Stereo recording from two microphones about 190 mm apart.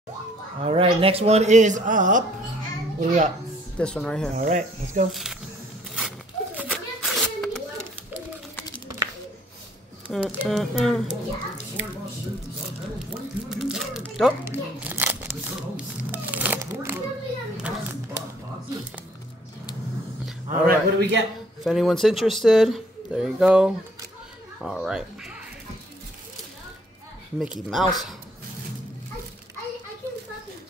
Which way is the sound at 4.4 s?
40° right (ahead or behind).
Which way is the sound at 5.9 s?
5° right (ahead or behind).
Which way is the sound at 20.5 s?
60° right (ahead or behind).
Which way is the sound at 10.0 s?
5° right (ahead or behind).